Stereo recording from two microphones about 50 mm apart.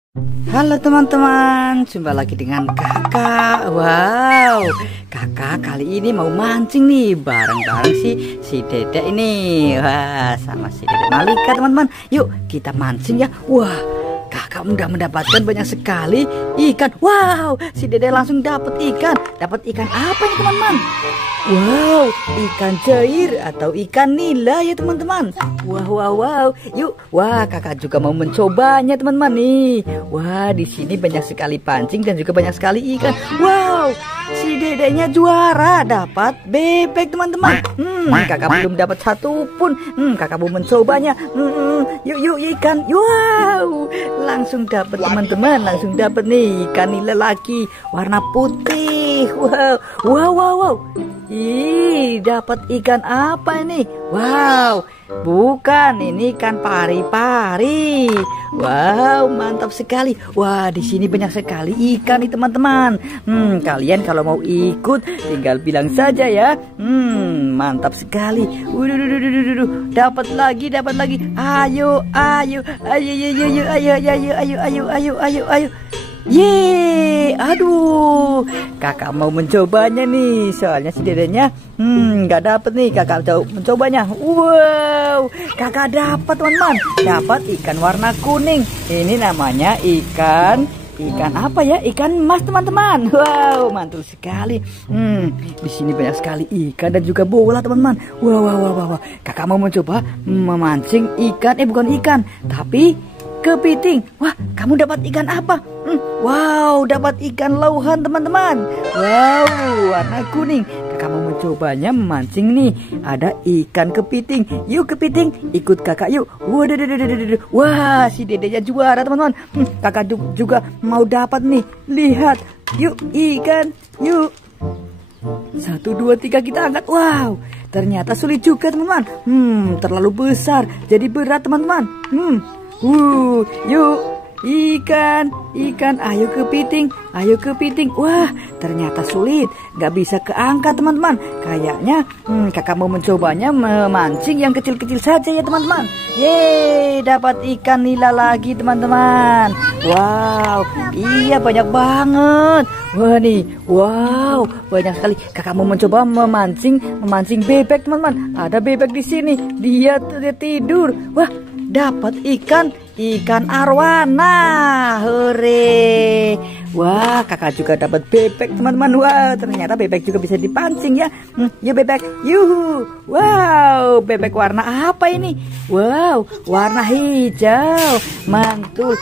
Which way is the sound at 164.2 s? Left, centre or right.
Centre.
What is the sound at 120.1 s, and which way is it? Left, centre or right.
Speech, right.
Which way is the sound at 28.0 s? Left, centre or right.
Right.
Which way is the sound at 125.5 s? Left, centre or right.
Right.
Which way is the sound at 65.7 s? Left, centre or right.
Right.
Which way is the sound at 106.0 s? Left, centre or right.
Centre.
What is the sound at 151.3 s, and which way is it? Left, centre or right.
Speech, centre.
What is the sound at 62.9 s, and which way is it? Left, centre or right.
Speech, right.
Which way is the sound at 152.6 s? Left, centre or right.
Right.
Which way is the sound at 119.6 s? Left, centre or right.
Right.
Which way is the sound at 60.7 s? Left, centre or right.
Centre.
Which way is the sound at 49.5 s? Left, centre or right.
Right.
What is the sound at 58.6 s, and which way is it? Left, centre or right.
Speech, centre.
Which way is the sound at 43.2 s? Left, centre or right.
Right.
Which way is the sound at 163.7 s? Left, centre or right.
Centre.